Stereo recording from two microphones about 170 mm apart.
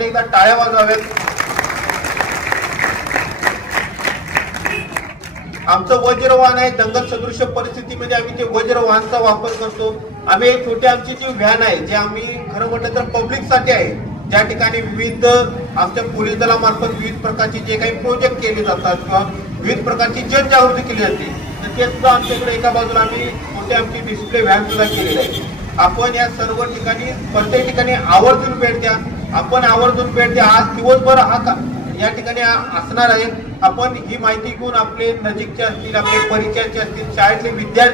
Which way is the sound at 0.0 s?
25° right (ahead or behind).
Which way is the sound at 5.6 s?
25° right (ahead or behind).